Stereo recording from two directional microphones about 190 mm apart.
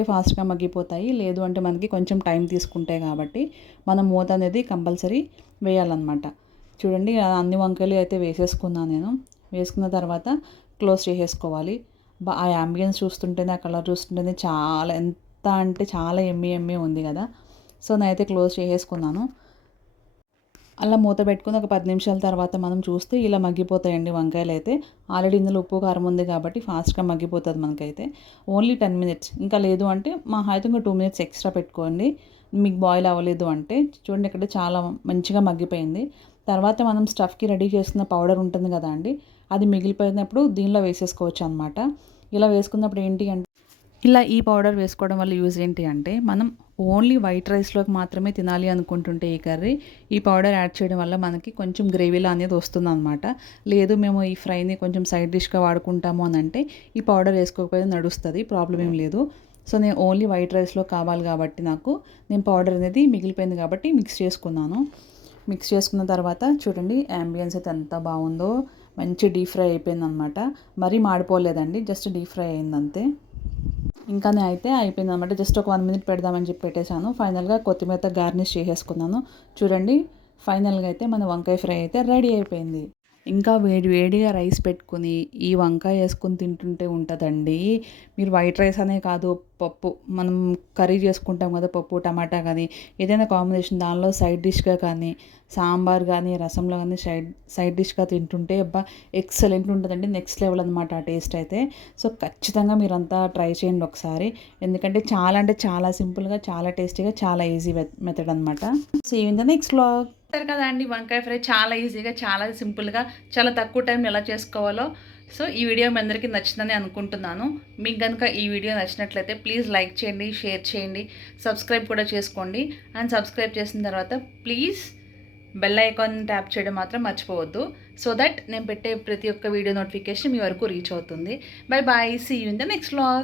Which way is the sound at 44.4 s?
55° left (ahead or behind).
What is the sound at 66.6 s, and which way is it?
A woman's voice, 20° left (ahead or behind).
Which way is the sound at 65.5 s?
25° left (ahead or behind).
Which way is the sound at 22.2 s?
30° left (ahead or behind).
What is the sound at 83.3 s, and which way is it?
Speech, 40° left (ahead or behind).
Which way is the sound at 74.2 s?
25° left (ahead or behind).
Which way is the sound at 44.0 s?
60° left (ahead or behind).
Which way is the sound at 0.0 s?
35° left (ahead or behind).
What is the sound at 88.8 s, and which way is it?
Speech, 40° left (ahead or behind).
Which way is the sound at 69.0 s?
25° left (ahead or behind).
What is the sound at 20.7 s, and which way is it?
A woman's voice, 30° left (ahead or behind).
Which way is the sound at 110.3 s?
10° right (ahead or behind).